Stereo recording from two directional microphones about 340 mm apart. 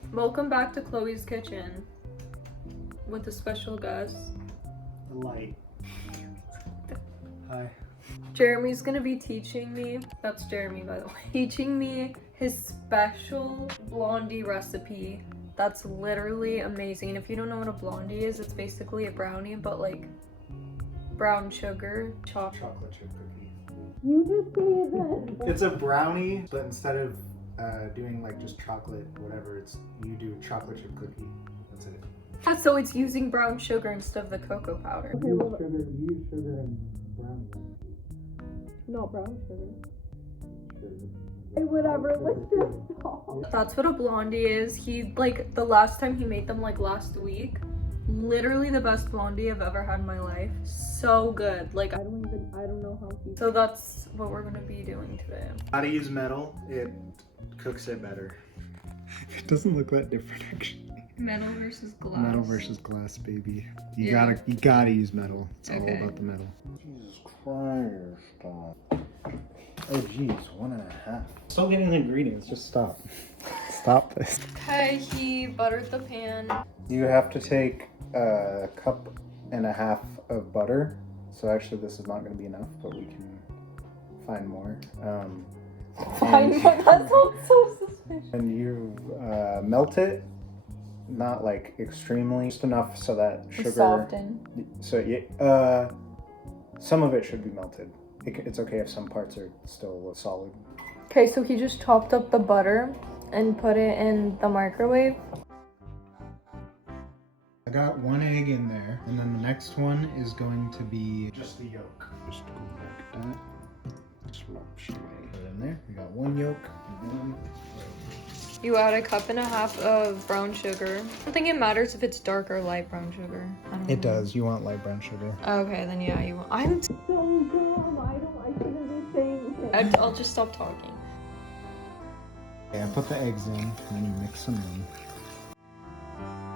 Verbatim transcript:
Welcome back to Chloe's kitchen with a special guest. The light. Hi. Jeremy's gonna be teaching me, that's Jeremy by the way, teaching me his special blondie recipe that's literally amazing. If you don't know what a blondie is, it's basically a brownie, but like brown sugar, chocolate. Chocolate chip cookie. You just say that. It's a brownie, but instead of uh, doing like just chocolate, whatever, it's you do chocolate chip cookie. That's it. Yeah, so it's using brown sugar instead of the cocoa powder. Okay, well, sugar, you use sugar and brownie. No, brown sugar. Sugar. Hey, whatever, let's just stop. That's what a blondie is. He, like, the last time he made them, like, last week, literally the best blondie I've ever had in my life. So good. Like, I don't even, I don't know how he... So that's what we're gonna be doing today. How to use metal, it cooks it better. It doesn't look that different, actually. Metal versus glass. Metal versus glass, baby. You yeah. gotta, you gotta use metal. It's okay. all about the metal. Jesus Christ, stop. Oh geez, one and a half. Still getting the ingredients, just stop. Stop this. Okay, he buttered the pan. You have to take a cup and a half of butter. So actually this is not gonna be enough, but we can find more. Um, find more? That sounds so suspicious. And you uh, melt it. Not like extremely, just enough so that sugar. Soften. So yeah, uh, some of it should be melted. It, it's okay if some parts are still solid. Okay, so he just chopped up the butter and put it in the microwave. I got one egg in there, and then the next one is going to be just the yolk. Just go like that. Just wash away. Put it in there. We got one yolk and one. You add a cup and a half of brown sugar. I don't think it matters if it's dark or light brown sugar. I don't it know. does. You want light brown sugar. Okay, then yeah, you want. I'm so dumb. I don't. I shouldn't be saying it. I'll just stop talking. Yeah, put the eggs in and then you mix them in.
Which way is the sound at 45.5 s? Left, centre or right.
Centre.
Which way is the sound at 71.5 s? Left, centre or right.
Right.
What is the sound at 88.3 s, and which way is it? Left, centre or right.
Speech, centre.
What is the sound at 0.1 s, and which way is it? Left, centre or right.
Speech, centre.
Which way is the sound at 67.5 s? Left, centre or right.
Centre.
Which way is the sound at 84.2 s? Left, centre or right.
Centre.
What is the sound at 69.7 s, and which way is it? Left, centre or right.
Speech, centre.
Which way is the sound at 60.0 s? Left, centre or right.
Centre.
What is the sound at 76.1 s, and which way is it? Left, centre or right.
Speech, centre.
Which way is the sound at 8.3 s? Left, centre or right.
Centre.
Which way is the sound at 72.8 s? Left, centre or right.
Centre.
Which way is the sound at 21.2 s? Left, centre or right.
Centre.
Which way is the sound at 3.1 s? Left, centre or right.
Centre.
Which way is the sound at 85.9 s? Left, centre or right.
Centre.